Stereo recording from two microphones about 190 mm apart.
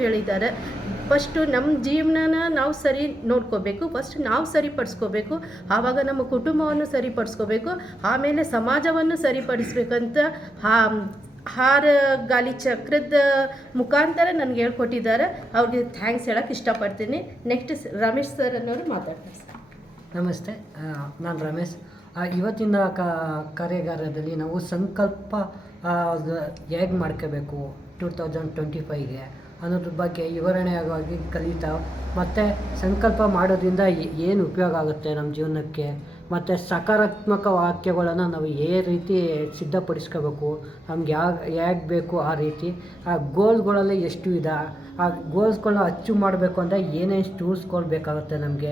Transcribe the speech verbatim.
ಹೇಳಿದ್ದಾರೆ. ಫಸ್ಟು ನಮ್ಮ ಜೀವನನ ನಾವು ಸರಿ ನೋಡ್ಕೋಬೇಕು, ಫಸ್ಟ್ ನಾವು ಸರಿಪಡಿಸ್ಕೋಬೇಕು, ಆವಾಗ ನಮ್ಮ ಕುಟುಂಬವನ್ನು ಸರಿಪಡಿಸ್ಕೋಬೇಕು, ಆಮೇಲೆ ಸಮಾಜವನ್ನು ಸರಿಪಡಿಸ್ಬೇಕಂತ ಹಾ ಹಾರ ಗಾಲಿ ಚಕ್ರದ ಮುಖಾಂತರ ನನಗೆ ಹೇಳ್ಕೊಟ್ಟಿದ್ದಾರೆ. ಅವ್ರಿಗೆ ಥ್ಯಾಂಕ್ಸ್ ಹೇಳೋಕ್ಕೆ ಇಷ್ಟಪಡ್ತೀನಿ. ನೆಕ್ಸ್ಟ್ ರಮೇಶ್ ಸರ್ ಅನ್ನೋರು ಮಾತಾಡ್ತಾರೆ. ಸರ್ ನಮಸ್ತೆ, ನಾನು ರಮೇಶ್. ಇವತ್ತಿನ ಕಾರ್ಯಾಗಾರದಲ್ಲಿ ನಾವು ಸಂಕಲ್ಪ ಹೇಗೆ ಮಾಡ್ಕೋಬೇಕು ಟೂ ತೌಸಂಡ್ ಟ್ವೆಂಟಿ ಫೈವ್ಗೆ ಅನ್ನೋದ್ರ ಬಗ್ಗೆ ವಿವರಣೆಯಾಗಿ ಕಲಿತಾ, ಮತ್ತು ಸಂಕಲ್ಪ ಮಾಡೋದ್ರಿಂದ ಏನು ಉಪಯೋಗ ಆಗುತ್ತೆ ನಮ್ಮ ಜೀವನಕ್ಕೆ, ಮತ್ತು ಸಕಾರಾತ್ಮಕ ವಾಕ್ಯಗಳನ್ನು ನಾವು ಏ ರೀತಿ ಸಿದ್ಧಪಡಿಸ್ಕೋಬೇಕು, ನಮ್ಗೆ ಯಾವ ಹೇಗೆ ಬೇಕು ಆ ರೀತಿ, ಆ ಗೋಲ್ಸ್ಗಳಲ್ಲಿ ಎಷ್ಟು ಇದೆ, ಆ ಗೋಲ್ಸ್ಗಳನ್ನ ಅಚೀವ್ ಮಾಡಬೇಕು ಅಂದರೆ ಏನೇನು ಟೂಲ್ಸ್ಗಳು ಬೇಕಾಗುತ್ತೆ ನಮಗೆ,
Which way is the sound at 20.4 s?
Centre (ahead or behind).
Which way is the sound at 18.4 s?
20° left (ahead or behind).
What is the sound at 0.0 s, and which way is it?
A woman's voice, centre (ahead or behind).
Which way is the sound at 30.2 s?
Centre (ahead or behind).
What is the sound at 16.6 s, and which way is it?
Speech, centre (ahead or behind).